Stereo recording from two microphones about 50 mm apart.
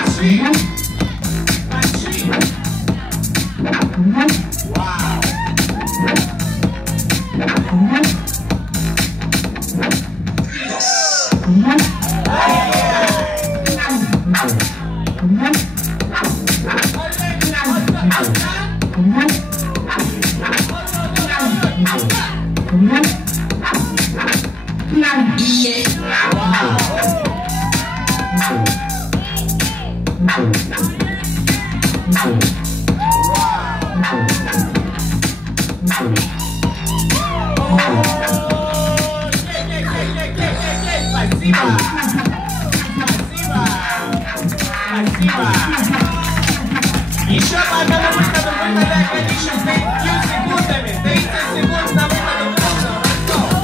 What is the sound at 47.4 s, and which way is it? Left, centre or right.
Speech, centre.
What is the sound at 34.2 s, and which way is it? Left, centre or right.
Music, centre.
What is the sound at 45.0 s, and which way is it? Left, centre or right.
Music, centre.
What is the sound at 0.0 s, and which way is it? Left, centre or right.
Music, centre.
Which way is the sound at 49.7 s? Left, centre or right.
Centre.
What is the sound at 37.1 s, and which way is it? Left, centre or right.
Music, centre.